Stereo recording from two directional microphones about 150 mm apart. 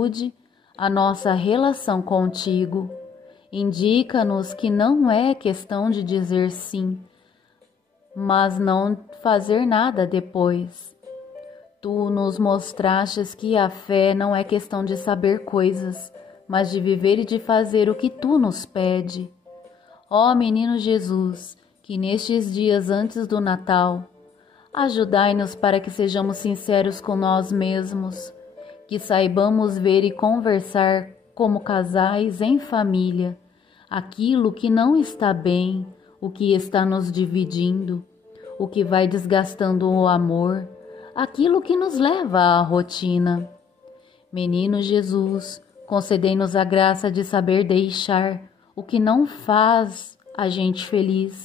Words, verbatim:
a nossa relação contigo. Indica-nos que não é questão de dizer sim, mas não fazer nada depois. Tu nos mostrastes que a fé não é questão de saber coisas, mas de viver e de fazer o que tu nos pede. Ó menino Jesus, que nestes dias antes do Natal, ajudai-nos para que sejamos sinceros com nós mesmos, que saibamos ver e conversar como casais em família, aquilo que não está bem, o que está nos dividindo, o que vai desgastando o amor, aquilo que nos leva à rotina. Menino Jesus, concedei-nos a graça de saber deixar o que não faz a gente feliz,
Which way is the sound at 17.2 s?
30° left (ahead or behind).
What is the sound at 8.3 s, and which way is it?
A woman's voice, 35° left (ahead or behind).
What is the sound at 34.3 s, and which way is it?
A woman's voice, 35° left (ahead or behind).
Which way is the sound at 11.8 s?
30° left (ahead or behind).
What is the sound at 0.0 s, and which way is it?
A woman's voice, 30° left (ahead or behind).